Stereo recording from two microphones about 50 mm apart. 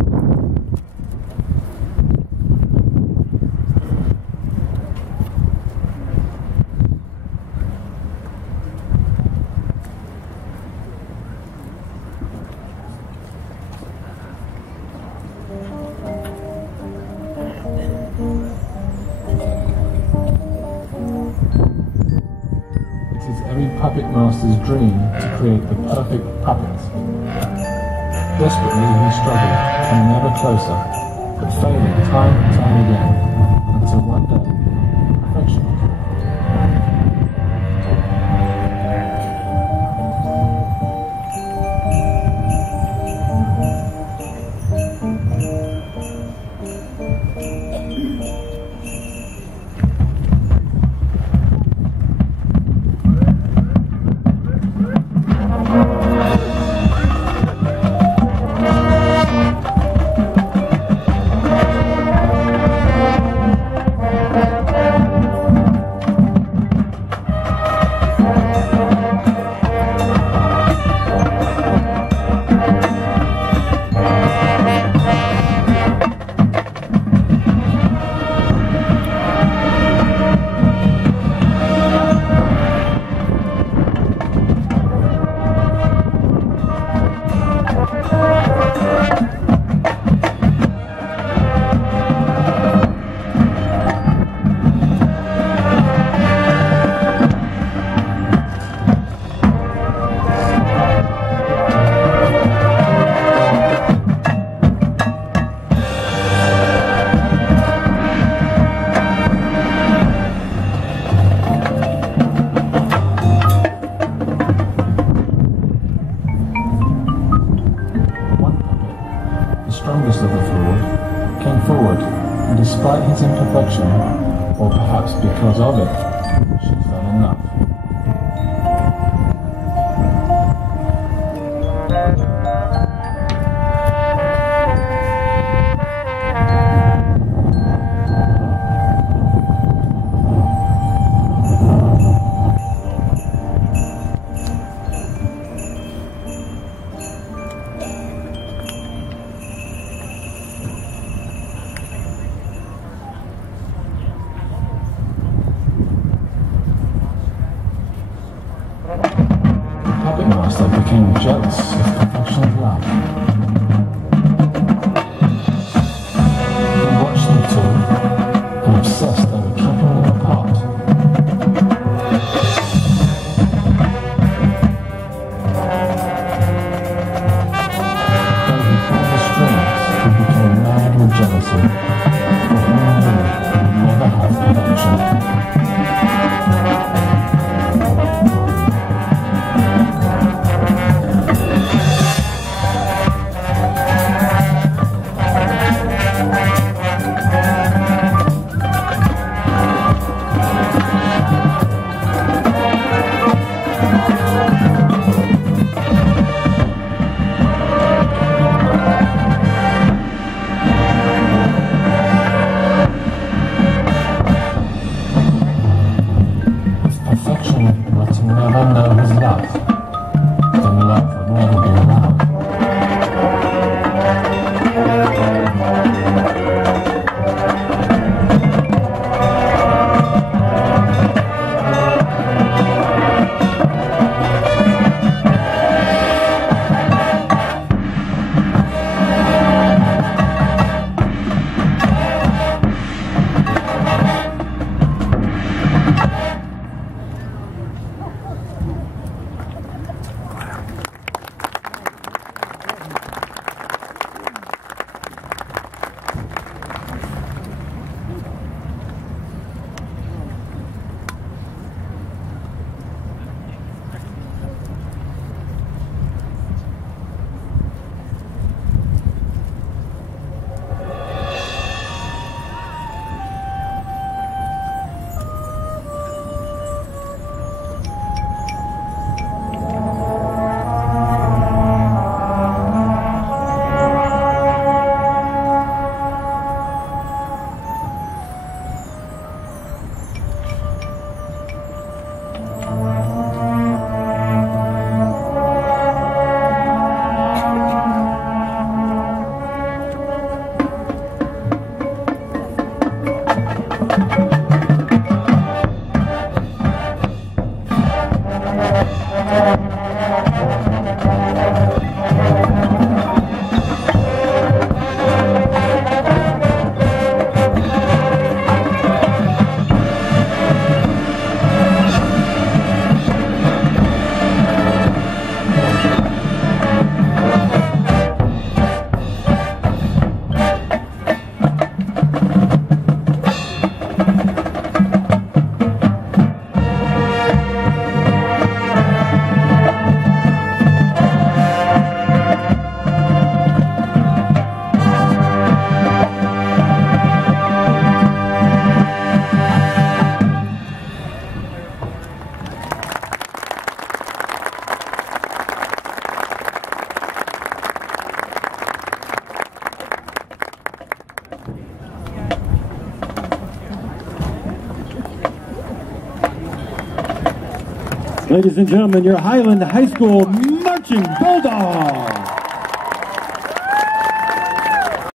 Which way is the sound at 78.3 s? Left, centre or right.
Centre.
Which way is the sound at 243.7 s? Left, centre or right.
Centre.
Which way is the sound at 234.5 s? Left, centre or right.
Centre.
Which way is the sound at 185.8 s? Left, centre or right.
Centre.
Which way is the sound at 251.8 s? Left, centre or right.
Left.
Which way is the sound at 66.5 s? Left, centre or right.
Centre.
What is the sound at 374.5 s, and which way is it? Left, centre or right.
Crowd, right.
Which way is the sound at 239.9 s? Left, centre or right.
Left.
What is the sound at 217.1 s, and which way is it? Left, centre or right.
Music, left.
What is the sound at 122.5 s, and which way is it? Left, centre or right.
Speech, left.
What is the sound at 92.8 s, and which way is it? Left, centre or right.
Music, centre.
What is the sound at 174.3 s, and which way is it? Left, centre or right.
Music, centre.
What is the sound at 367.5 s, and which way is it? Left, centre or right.
Run, left.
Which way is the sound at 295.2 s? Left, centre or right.
Left.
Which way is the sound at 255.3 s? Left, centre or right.
Left.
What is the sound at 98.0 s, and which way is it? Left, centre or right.
Music, centre.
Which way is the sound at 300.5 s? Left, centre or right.
Centre.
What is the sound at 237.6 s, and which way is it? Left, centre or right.
Music, centre.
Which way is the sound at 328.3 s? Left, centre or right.
Centre.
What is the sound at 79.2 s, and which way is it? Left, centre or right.
Music, centre.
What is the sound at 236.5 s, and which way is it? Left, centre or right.
Music, left.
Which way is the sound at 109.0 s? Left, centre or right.
Centre.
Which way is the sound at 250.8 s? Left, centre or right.
Left.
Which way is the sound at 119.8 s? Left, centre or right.
Left.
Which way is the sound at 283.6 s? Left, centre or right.
Centre.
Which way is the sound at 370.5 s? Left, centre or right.
Left.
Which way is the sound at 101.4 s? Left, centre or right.
Centre.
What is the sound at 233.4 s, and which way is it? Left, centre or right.
Music, centre.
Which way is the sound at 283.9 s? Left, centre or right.
Left.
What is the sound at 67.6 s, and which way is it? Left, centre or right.
Music, centre.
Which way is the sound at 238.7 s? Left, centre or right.
Left.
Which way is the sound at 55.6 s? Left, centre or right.
Centre.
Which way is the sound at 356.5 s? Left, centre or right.
Right.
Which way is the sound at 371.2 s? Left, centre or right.
Left.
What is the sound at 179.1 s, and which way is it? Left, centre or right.
Music, centre.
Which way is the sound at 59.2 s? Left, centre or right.
Centre.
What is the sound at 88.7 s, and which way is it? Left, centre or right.
Music, centre.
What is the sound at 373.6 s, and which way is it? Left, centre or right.
Run, right.